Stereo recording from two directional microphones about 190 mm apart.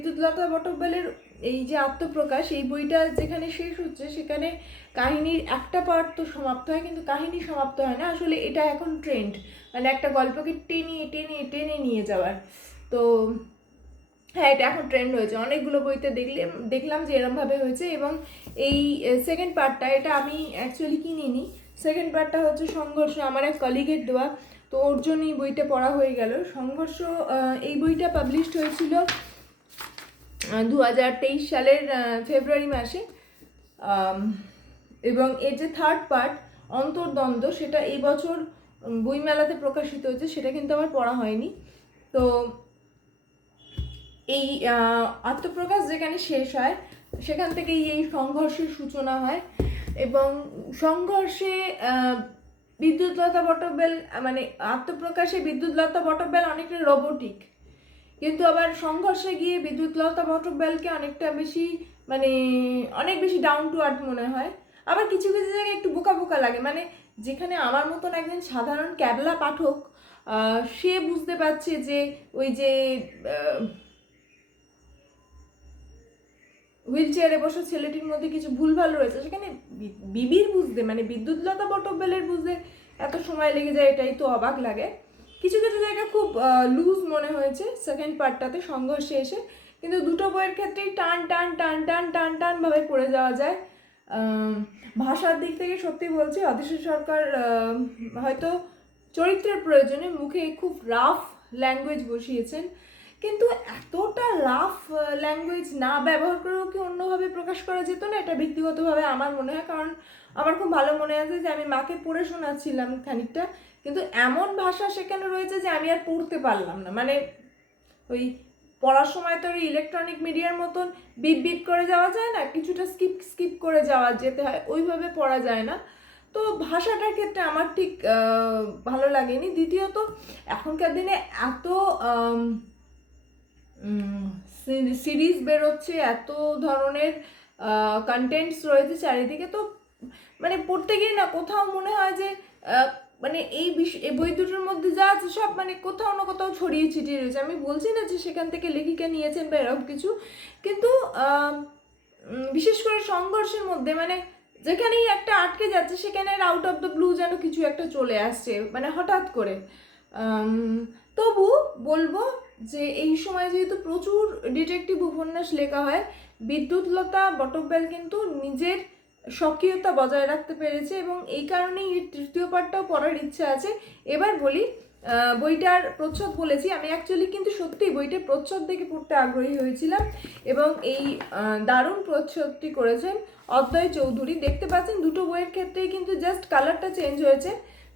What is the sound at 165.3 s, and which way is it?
A woman's voice, 10° right (ahead or behind).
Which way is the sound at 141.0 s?
10° right (ahead or behind).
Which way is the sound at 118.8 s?
10° right (ahead or behind).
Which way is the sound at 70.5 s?
5° right (ahead or behind).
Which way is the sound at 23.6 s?
5° right (ahead or behind).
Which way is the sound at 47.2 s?
10° right (ahead or behind).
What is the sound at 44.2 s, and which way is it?
A woman's voice, 10° right (ahead or behind).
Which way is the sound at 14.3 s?
10° right (ahead or behind).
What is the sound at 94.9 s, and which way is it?
Speech, 15° right (ahead or behind).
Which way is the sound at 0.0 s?
15° right (ahead or behind).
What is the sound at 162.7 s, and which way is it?
Female singing, 10° right (ahead or behind).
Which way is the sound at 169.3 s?
10° right (ahead or behind).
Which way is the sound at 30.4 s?
5° right (ahead or behind).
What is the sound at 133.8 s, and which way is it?
A woman's voice, 10° right (ahead or behind).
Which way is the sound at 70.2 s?
10° right (ahead or behind).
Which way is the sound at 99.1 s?
10° right (ahead or behind).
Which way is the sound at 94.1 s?
15° right (ahead or behind).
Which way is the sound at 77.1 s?
10° right (ahead or behind).